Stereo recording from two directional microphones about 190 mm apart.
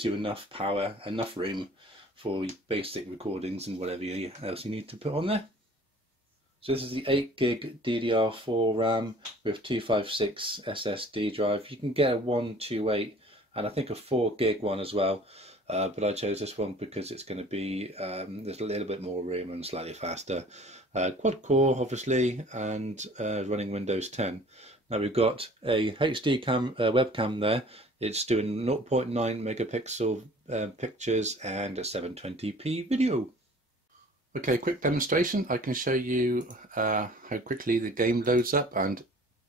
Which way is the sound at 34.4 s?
45° right (ahead or behind).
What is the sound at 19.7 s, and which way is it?
Speech, 35° right (ahead or behind).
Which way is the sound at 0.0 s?
30° right (ahead or behind).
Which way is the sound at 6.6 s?
30° right (ahead or behind).